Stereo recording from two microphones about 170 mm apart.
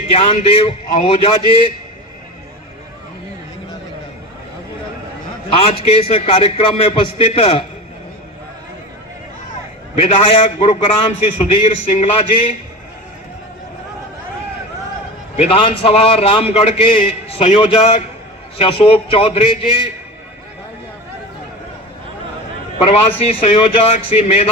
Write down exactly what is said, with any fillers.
ज्ञानदेव आहूजा जी आज के इस कार्यक्रम में उपस्थित विधायक गुरुग्राम से सुधीर सिंगला जी, विधानसभा रामगढ़ के संयोजक श्री अशोक चौधरी जी, प्रवासी संयोजक श्री मेधा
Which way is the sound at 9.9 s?
35° left (ahead or behind).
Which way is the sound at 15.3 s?
35° left (ahead or behind).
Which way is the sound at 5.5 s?
30° left (ahead or behind).